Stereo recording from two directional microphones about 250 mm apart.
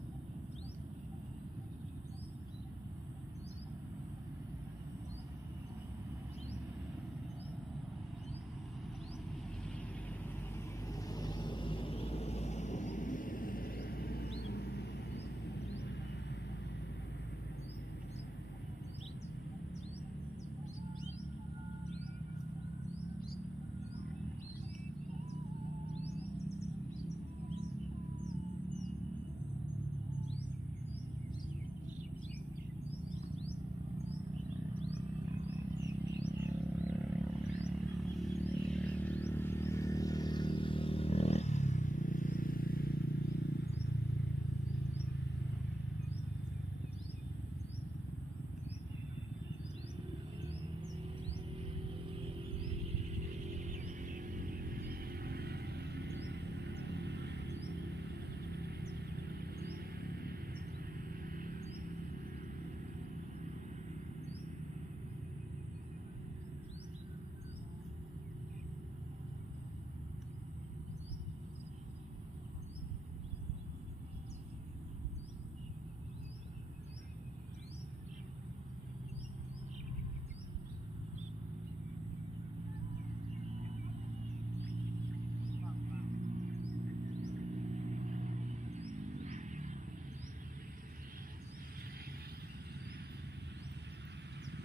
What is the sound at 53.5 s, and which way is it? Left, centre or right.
Vehicle, right.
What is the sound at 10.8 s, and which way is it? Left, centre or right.
Vehicle, centre.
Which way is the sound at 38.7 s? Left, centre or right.
Centre.